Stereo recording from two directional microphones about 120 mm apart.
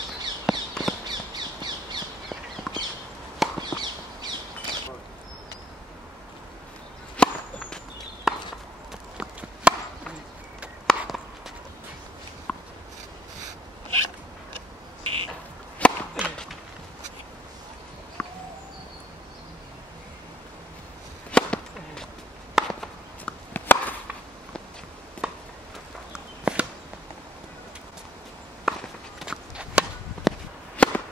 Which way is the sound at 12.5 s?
10° left (ahead or behind).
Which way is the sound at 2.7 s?
5° left (ahead or behind).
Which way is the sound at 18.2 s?
10° left (ahead or behind).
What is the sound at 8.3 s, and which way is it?
Walk, 5° right (ahead or behind).